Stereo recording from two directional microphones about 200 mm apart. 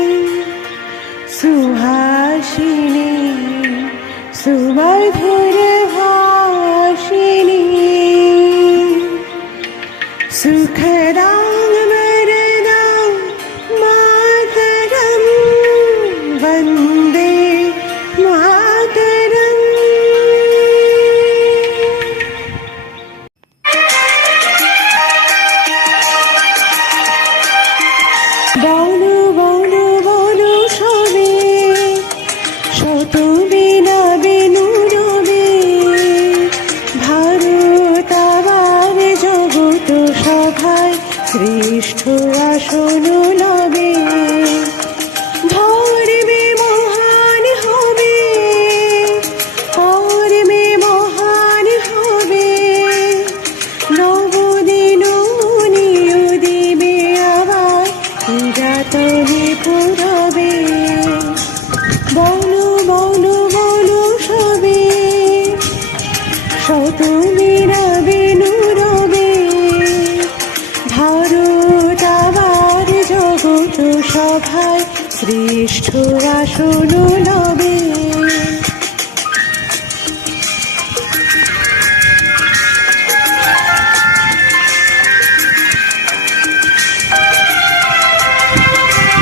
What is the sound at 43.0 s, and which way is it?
Music, 35° left (ahead or behind).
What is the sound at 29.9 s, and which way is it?
Music, 35° left (ahead or behind).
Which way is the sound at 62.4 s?
15° right (ahead or behind).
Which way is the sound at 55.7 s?
40° left (ahead or behind).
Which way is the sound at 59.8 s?
15° right (ahead or behind).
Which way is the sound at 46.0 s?
35° left (ahead or behind).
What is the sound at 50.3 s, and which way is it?
Music, 35° left (ahead or behind).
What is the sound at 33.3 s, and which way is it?
Music, 35° left (ahead or behind).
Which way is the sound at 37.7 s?
40° left (ahead or behind).